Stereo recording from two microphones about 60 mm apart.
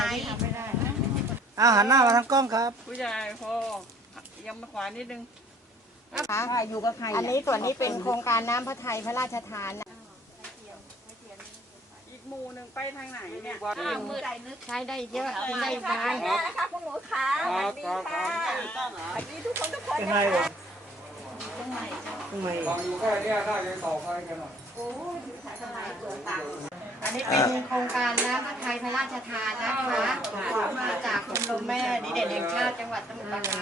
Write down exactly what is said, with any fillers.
ไม่ได้เอาหันหน้ามาทางกล้องครับผู้ใหญ่พอยังมาขวานิดนึงค่ะอยู่กับใครอันนี้ส่วนนี้เป็นโครงการน้ำพระทัยพระราชทานอีกหมู่หนึ่งไปทางไหนเนี่ยใช้ได้เยอะกินได้นานนะคะคุณหมูขาสวัสดีค่ะสวัสดีทุกคนทุกคนนะคะตรงไหนตรงไหนลองอยู่แค่นี้ได้ยังต่อไปกันหน่อยโอ้ยทำไมตัวต่างอันนี้เป็นโครงการน้ำพระทัยพระราชทานนะคะมาจากกรมแม่ดีเด่นแห่งชาติจังหวัดสมุทรปราการ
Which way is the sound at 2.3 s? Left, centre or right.
Right.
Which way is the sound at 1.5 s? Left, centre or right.
Right.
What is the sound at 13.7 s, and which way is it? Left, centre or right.
Speech, centre.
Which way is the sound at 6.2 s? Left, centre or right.
Left.